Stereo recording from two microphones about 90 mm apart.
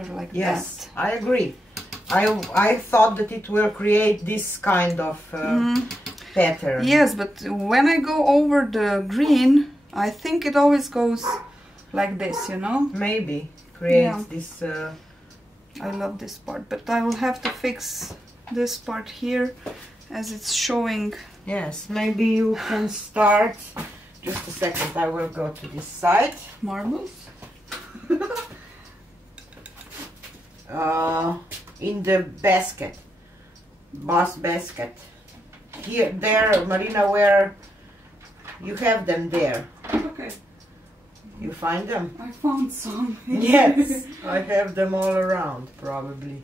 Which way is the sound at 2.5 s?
20° left (ahead or behind).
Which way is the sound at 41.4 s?
30° right (ahead or behind).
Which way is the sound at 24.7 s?
20° right (ahead or behind).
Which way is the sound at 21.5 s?
10° left (ahead or behind).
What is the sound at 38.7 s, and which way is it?
Speech, 20° right (ahead or behind).